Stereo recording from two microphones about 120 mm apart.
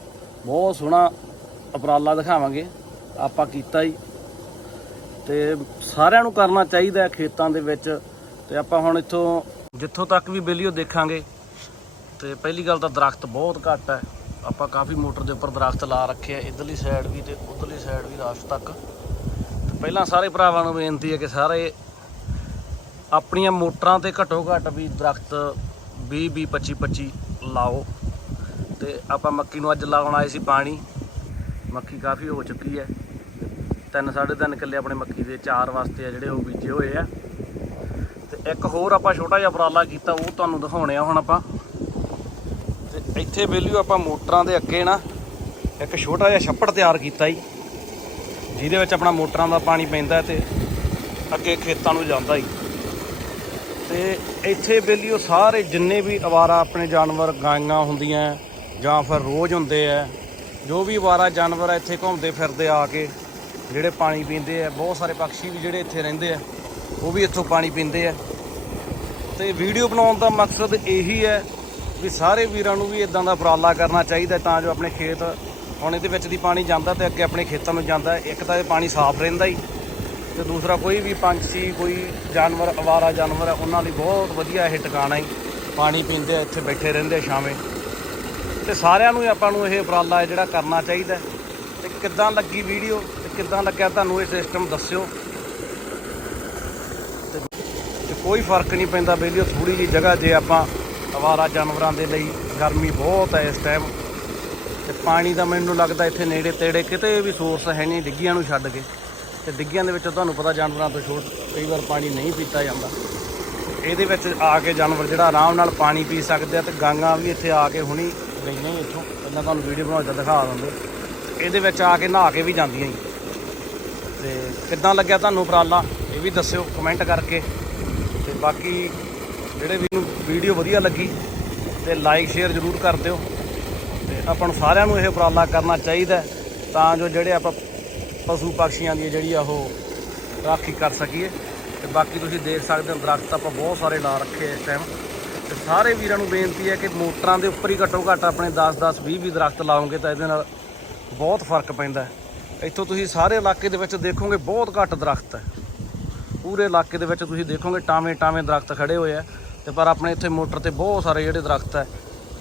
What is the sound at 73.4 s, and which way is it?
Speech, 20° right (ahead or behind).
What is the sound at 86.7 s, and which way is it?
Speech, 10° right (ahead or behind).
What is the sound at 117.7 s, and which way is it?
Speech, 30° right (ahead or behind).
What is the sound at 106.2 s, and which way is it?
Speech, 5° right (ahead or behind).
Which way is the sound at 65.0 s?
30° right (ahead or behind).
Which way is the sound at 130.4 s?
20° right (ahead or behind).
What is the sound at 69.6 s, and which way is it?
Speech, 30° right (ahead or behind).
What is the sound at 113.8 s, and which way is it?
Speech, 25° right (ahead or behind).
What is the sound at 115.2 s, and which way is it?
Speech, 25° right (ahead or behind).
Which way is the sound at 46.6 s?
20° right (ahead or behind).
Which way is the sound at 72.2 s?
25° right (ahead or behind).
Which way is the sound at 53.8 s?
5° right (ahead or behind).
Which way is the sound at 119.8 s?
25° right (ahead or behind).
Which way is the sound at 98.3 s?
25° right (ahead or behind).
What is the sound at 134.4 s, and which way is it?
Speech, 15° right (ahead or behind).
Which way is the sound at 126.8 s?
20° right (ahead or behind).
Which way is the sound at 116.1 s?
25° right (ahead or behind).